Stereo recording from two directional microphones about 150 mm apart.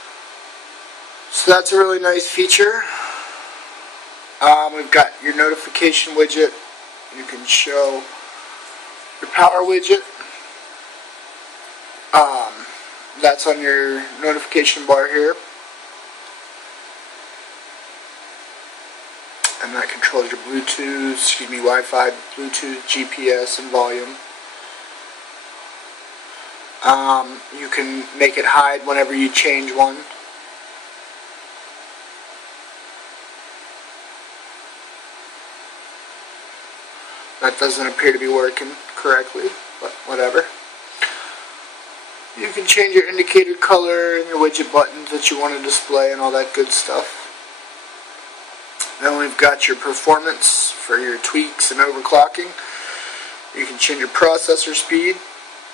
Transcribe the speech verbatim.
So that's a really nice feature. Um, we've got your notification widget. You can show your power widget. Um, that's on your notification bar here. And that controls your Bluetooth, excuse me, Wi-Fi, Bluetooth, G P S, and volume. Um, you can make it hide whenever you change one. That doesn't appear to be working correctly, but whatever. You can change your indicator color and your widget buttons that you want to display and all that good stuff. Then we've got your performance for your tweaks and overclocking. You can change your processor speed.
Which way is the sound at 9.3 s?
5° left (ahead or behind).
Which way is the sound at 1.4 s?
15° left (ahead or behind).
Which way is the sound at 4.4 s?
10° left (ahead or behind).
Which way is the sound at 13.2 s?
10° left (ahead or behind).